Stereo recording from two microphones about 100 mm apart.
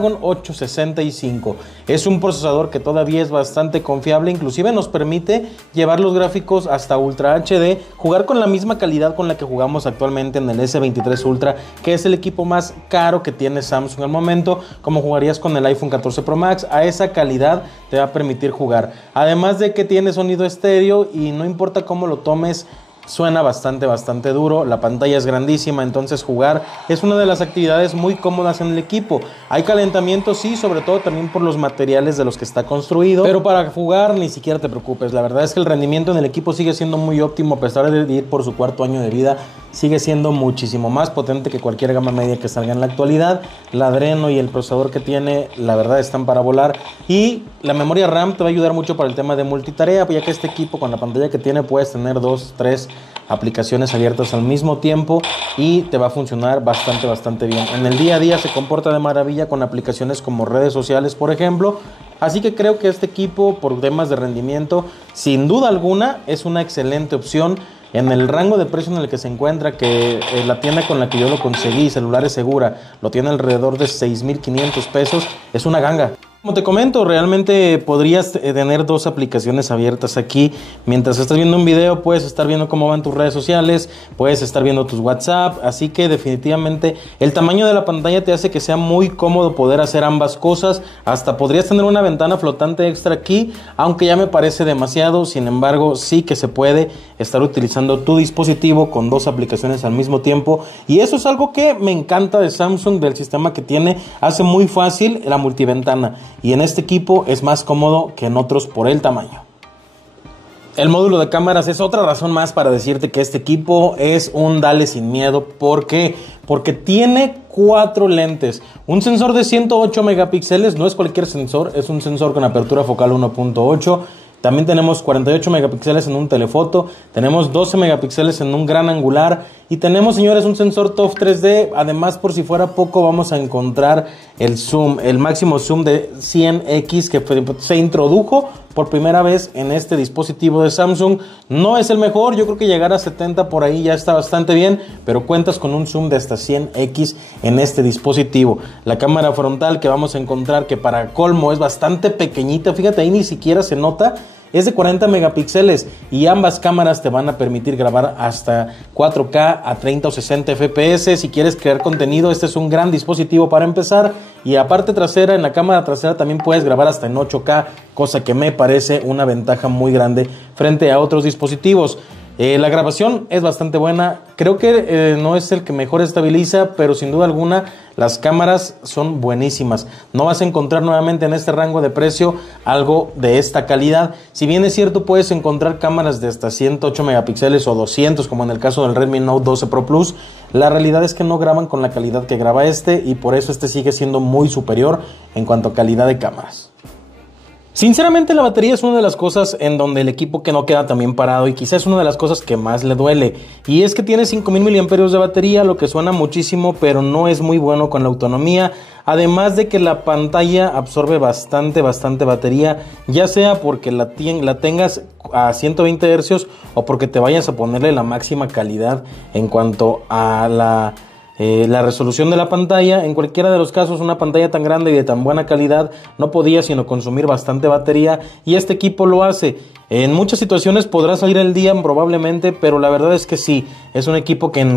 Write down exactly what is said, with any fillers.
ochocientos sesenta y cinco. Es un procesador que todavía es bastante confiable, inclusive nos permite llevar los gráficos hasta Ultra H D, jugar con la misma calidad con la que jugamos actualmente en el S veintitrés Ultra, que es el equipo más caro que tiene Samsung al momento, como jugarías con el iPhone catorce Pro Max. A esa calidad te va a permitir jugar, además de que tiene sonido estéreo y no importa cómo lo tomes, suena bastante, bastante duro. La pantalla es grandísima, entonces jugar es una de las actividades muy cómodas en el equipo. Hay calentamiento, sí, sobre todo también por los materiales de los que está construido, pero para jugar ni siquiera te preocupes. La verdad es que el rendimiento en el equipo sigue siendo muy óptimo, a pesar de ir por su cuarto año de vida. Sigue siendo muchísimo más potente que cualquier gama media que salga en la actualidad. La Adreno y el procesador que tiene, la verdad, están para volar. Y la memoria RAM te va a ayudar mucho para el tema de multitarea, ya que este equipo, con la pantalla que tiene, puedes tener dos, tres aplicaciones abiertas al mismo tiempo y te va a funcionar bastante, bastante bien. En el día a día se comporta de maravilla con aplicaciones como redes sociales, por ejemplo. Así que creo que este equipo, por temas de rendimiento, sin duda alguna, es una excelente opción. En el rango de precio en el que se encuentra, que eh, la tienda con la que yo lo conseguí, Celulares Segura, lo tiene alrededor de seis mil quinientos pesos, es una ganga. Como te comento, realmente podrías tener dos aplicaciones abiertas aquí. Mientras estás viendo un video, puedes estar viendo cómo van tus redes sociales, puedes estar viendo tus WhatsApp. Así que definitivamente el tamaño de la pantalla te hace que sea muy cómodo poder hacer ambas cosas. Hasta podrías tener una ventana flotante extra aquí, aunque ya me parece demasiado. Sin embargo, sí que se puede estar utilizando tu dispositivo con dos aplicaciones al mismo tiempo. Y eso es algo que me encanta de Samsung, del sistema que tiene. Hace muy fácil la multiventana. Y en este equipo es más cómodo que en otros por el tamaño. El módulo de cámaras es otra razón más para decirte que este equipo es un dale sin miedo. ¿Por qué? Porque tiene cuatro lentes. Un sensor de ciento ocho megapíxeles, no es cualquier sensor, es un sensor con apertura focal uno punto ocho. También tenemos cuarenta y ocho megapíxeles en un telefoto, tenemos doce megapíxeles en un gran angular y tenemos, señores, un sensor T O F tres D. Además, por si fuera poco, vamos a encontrar el zoom, el máximo zoom de cien equis que se introdujo por primera vez en este dispositivo de Samsung. No es el mejor, yo creo que llegar a setenta por ahí ya está bastante bien, pero cuentas con un zoom de hasta cien equis en este dispositivo. La cámara frontal que vamos a encontrar, que para colmo es bastante pequeñita, fíjate, ahí ni siquiera se nota, es de cuarenta megapíxeles y ambas cámaras te van a permitir grabar hasta cuatro K a treinta o sesenta F P S. Si quieres crear contenido, este es un gran dispositivo para empezar. Y aparte trasera, en la cámara trasera también puedes grabar hasta en ocho K, cosa que me parece una ventaja muy grande frente a otros dispositivos. Eh, la grabación es bastante buena, creo que eh, no es el que mejor estabiliza, pero sin duda alguna las cámaras son buenísimas. No vas a encontrar nuevamente en este rango de precio algo de esta calidad. Si bien es cierto, puedes encontrar cámaras de hasta ciento ocho megapíxeles o doscientos, como en el caso del Redmi Note doce Pro Plus, la realidad es que no graban con la calidad que graba este, y por eso este sigue siendo muy superior en cuanto a calidad de cámaras. Sinceramente, la batería es una de las cosas en donde el equipo que no queda también parado, y quizás es una de las cosas que más le duele, y es que tiene cinco mil miliamperios de batería, lo que suena muchísimo, pero no es muy bueno con la autonomía. Además de que la pantalla absorbe bastante, bastante batería, ya sea porque la, la tengas a ciento veinte hercios o porque te vayas a ponerle la máxima calidad en cuanto a la... Eh, la resolución de la pantalla. En cualquiera de los casos, una pantalla tan grande y de tan buena calidad no podía sino consumir bastante batería, y este equipo lo hace. En muchas situaciones podrá salir el día probablemente, pero la verdad es que sí, es un equipo que en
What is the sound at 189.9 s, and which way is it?
Speech, 35° right (ahead or behind).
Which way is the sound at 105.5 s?
15° right (ahead or behind).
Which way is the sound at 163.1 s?
15° right (ahead or behind).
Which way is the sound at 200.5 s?
10° right (ahead or behind).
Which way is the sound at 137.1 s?
10° right (ahead or behind).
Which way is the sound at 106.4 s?
35° right (ahead or behind).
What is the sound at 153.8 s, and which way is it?
Speech, 30° right (ahead or behind).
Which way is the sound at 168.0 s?
40° right (ahead or behind).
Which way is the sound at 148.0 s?
10° right (ahead or behind).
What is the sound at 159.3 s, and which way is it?
Speech, 20° right (ahead or behind).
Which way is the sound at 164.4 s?
20° right (ahead or behind).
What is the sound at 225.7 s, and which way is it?
Speech, 15° right (ahead or behind).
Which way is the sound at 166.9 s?
25° right (ahead or behind).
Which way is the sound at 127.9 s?
Centre (ahead or behind).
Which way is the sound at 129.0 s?
25° right (ahead or behind).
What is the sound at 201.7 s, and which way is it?
A man's voice, 15° right (ahead or behind).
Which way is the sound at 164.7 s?
5° right (ahead or behind).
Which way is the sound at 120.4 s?
20° right (ahead or behind).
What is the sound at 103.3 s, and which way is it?
Speech, 30° right (ahead or behind).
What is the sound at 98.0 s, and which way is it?
Speech, 35° right (ahead or behind).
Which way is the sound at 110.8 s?
15° right (ahead or behind).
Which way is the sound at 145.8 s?
25° right (ahead or behind).